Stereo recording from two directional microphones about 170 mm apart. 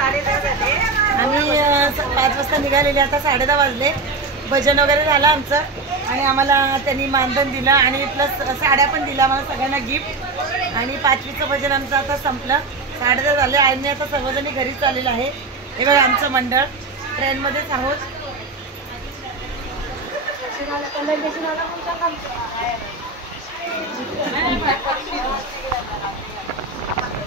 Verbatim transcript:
आम्ही पाच वाजता निघालेले, आता साडे दहा वाजले. भजन वगैरे झालं आमचं आणि आम्हाला त्यांनी मानधन दिलं आणि प्लस साड्या पण दिल्या आम्हाला सगळ्यांना गिफ्ट. आणि पाचवीचं भजन आमचं आता संपलं, साडे दहा झाले. आईने आता सर्वजणी घरी चाललेलं आहे. हे बघा आमचं मंडळ ट्रेनमध्येच आहोत.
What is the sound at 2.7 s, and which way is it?
A woman's voice, 20° right (ahead or behind).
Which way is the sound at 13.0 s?
20° right (ahead or behind).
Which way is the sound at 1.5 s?
15° right (ahead or behind).